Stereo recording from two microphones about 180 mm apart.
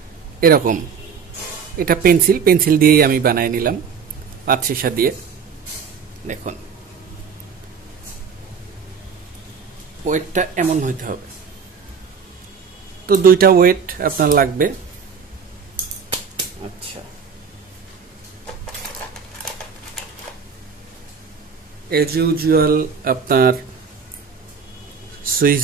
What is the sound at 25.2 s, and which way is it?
Speech, 55° right (ahead or behind).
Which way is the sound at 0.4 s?
55° right (ahead or behind).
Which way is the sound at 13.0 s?
55° right (ahead or behind).